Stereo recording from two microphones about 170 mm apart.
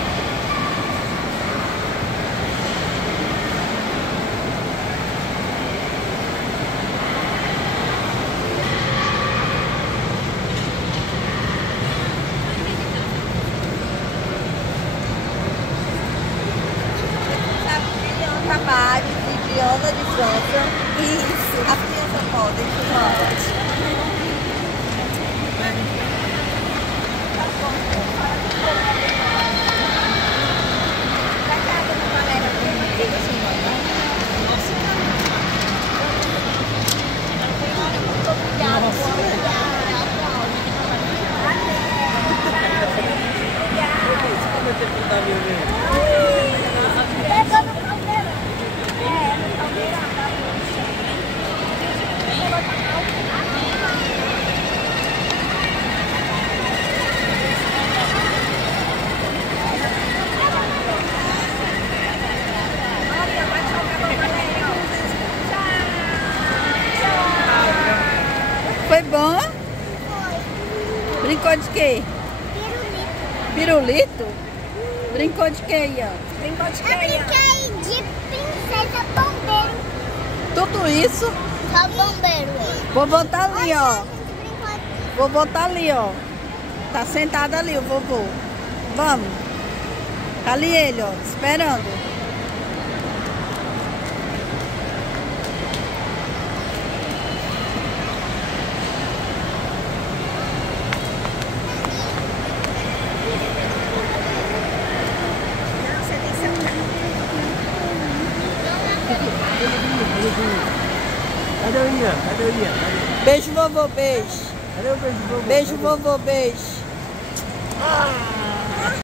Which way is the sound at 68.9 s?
5° right (ahead or behind).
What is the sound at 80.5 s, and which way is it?
Speech, centre (ahead or behind).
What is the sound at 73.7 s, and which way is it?
Speech, 5° right (ahead or behind).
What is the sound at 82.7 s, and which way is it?
Speech, 10° right (ahead or behind).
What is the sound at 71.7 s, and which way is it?
Speech, 5° right (ahead or behind).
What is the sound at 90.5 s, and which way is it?
Speech, 5° right (ahead or behind).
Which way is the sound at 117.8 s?
20° right (ahead or behind).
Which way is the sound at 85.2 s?
10° right (ahead or behind).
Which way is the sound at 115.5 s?
5° right (ahead or behind).